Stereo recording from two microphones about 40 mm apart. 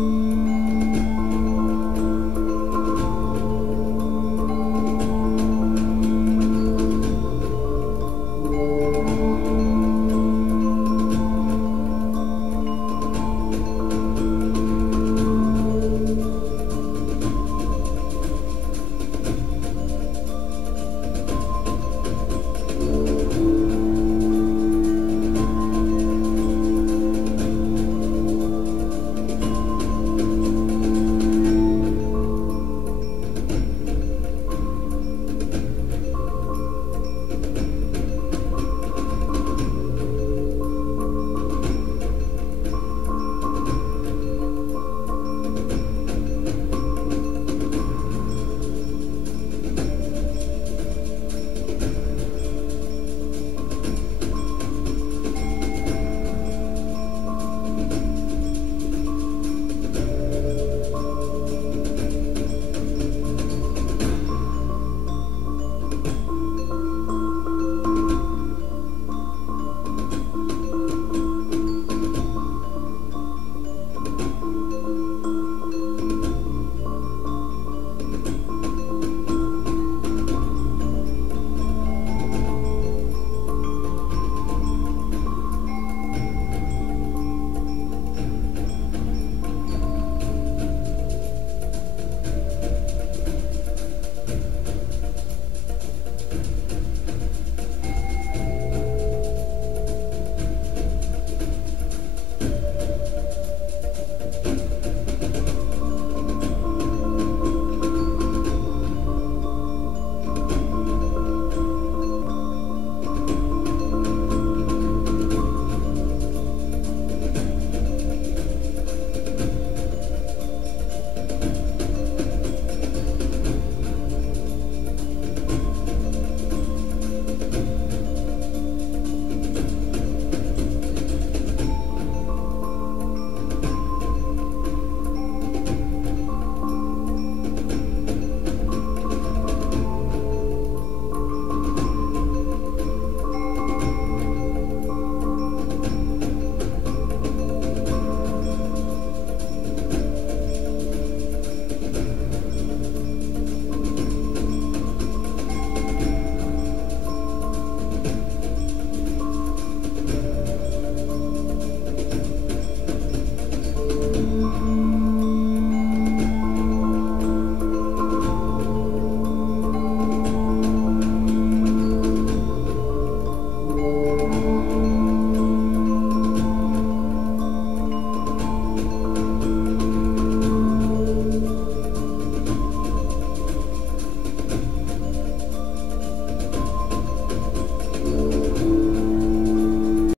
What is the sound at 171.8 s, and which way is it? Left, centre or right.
Music, right.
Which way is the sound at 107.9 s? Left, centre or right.
Centre.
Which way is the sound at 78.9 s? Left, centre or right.
Right.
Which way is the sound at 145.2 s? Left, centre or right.
Centre.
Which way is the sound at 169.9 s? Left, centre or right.
Right.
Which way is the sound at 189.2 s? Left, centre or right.
Right.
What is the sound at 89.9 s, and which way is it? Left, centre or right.
Music, centre.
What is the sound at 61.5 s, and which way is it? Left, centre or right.
Music, right.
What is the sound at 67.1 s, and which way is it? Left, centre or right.
Music, centre.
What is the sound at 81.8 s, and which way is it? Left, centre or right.
Music, centre.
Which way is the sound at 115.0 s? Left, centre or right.
Right.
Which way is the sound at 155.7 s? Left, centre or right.
Centre.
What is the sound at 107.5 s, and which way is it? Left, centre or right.
Train, centre.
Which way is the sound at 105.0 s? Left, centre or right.
Right.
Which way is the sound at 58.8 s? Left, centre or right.
Right.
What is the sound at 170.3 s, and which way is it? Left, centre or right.
Music, centre.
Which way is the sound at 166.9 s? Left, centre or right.
Centre.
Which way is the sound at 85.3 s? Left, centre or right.
Centre.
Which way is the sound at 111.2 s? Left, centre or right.
Centre.